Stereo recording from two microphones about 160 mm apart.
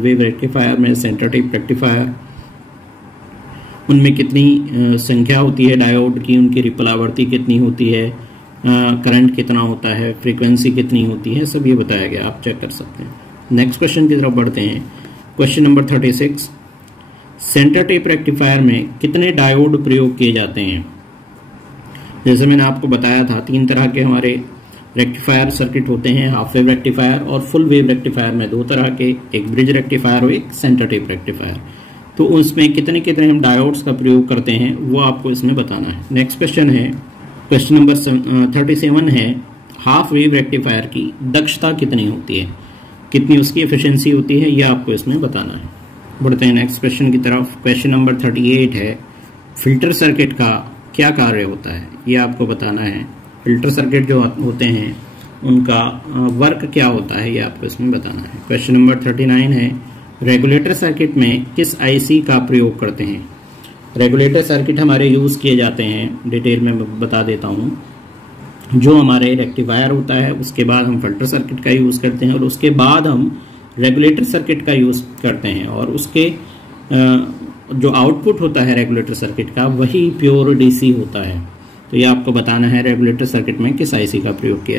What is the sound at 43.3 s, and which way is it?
Speech, 60° right (ahead or behind).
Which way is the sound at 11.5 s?
60° right (ahead or behind).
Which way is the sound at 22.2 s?
60° right (ahead or behind).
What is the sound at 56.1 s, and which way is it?
Speech, 65° right (ahead or behind).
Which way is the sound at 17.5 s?
55° right (ahead or behind).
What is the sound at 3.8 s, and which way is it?
Speech, 60° right (ahead or behind).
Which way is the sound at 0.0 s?
45° right (ahead or behind).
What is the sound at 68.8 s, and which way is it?
Speech, 45° right (ahead or behind).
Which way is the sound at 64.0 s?
40° right (ahead or behind).